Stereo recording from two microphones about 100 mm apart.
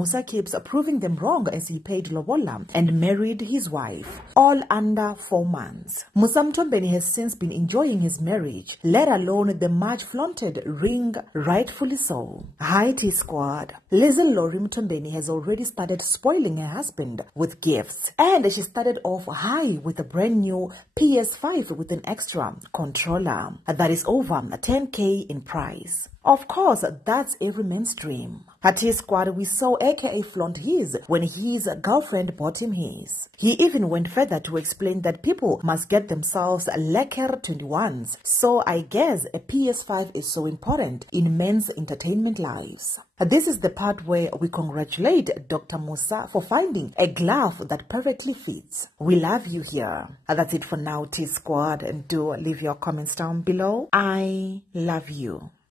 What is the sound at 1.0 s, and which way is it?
A woman's voice, 20° right (ahead or behind).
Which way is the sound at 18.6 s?
40° right (ahead or behind).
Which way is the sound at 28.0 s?
25° right (ahead or behind).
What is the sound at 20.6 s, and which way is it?
A woman's voice, 40° right (ahead or behind).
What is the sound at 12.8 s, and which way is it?
Speech, 30° right (ahead or behind).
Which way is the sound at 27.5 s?
45° right (ahead or behind).